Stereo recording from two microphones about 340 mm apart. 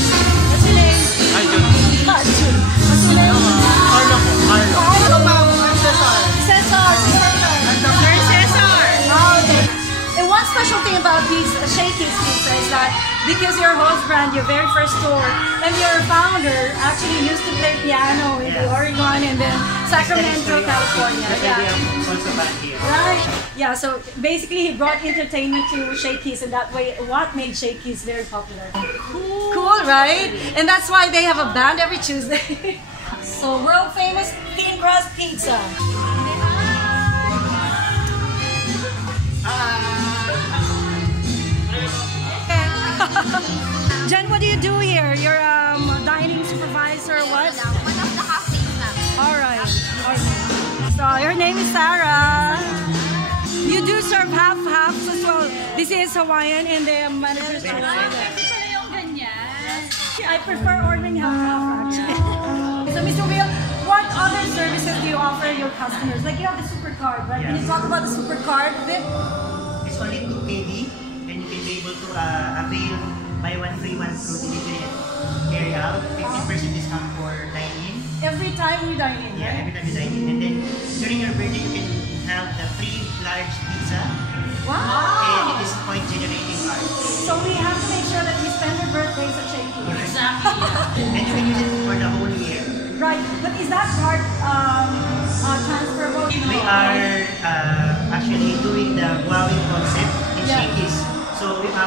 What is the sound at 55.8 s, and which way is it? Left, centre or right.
Speech, right.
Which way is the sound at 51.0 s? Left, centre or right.
Centre.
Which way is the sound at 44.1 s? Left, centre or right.
Right.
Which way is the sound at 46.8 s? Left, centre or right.
Right.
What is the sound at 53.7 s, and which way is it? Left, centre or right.
Speech, right.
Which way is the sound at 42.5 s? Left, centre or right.
Centre.